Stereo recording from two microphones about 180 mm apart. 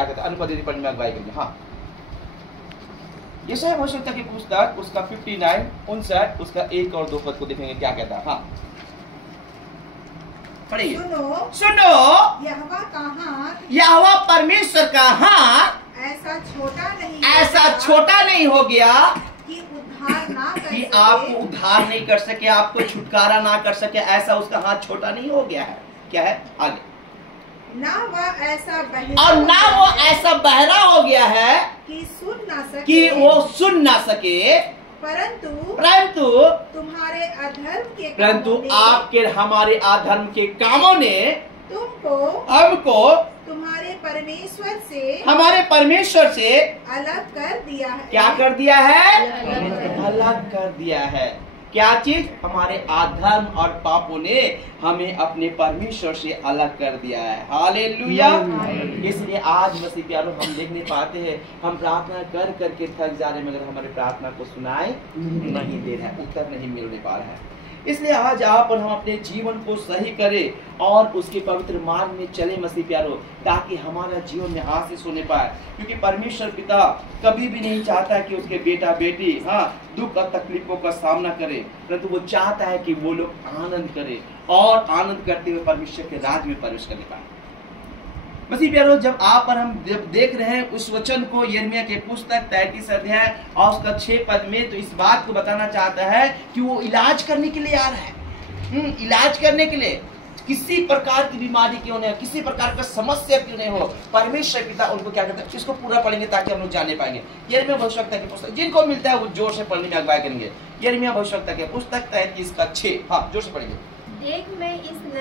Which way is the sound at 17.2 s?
70° right (ahead or behind).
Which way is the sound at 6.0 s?
35° right (ahead or behind).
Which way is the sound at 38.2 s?
35° right (ahead or behind).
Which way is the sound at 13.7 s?
80° right.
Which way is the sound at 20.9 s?
60° right (ahead or behind).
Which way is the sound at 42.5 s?
35° right (ahead or behind).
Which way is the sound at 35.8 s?
35° right (ahead or behind).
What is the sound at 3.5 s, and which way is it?
A woman's voice, 25° right (ahead or behind).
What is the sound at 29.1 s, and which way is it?
Speech, 30° right (ahead or behind).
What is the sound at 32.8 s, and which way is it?
Speech, 35° right (ahead or behind).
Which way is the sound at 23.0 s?
50° right (ahead or behind).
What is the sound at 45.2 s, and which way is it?
Speech, 40° right (ahead or behind).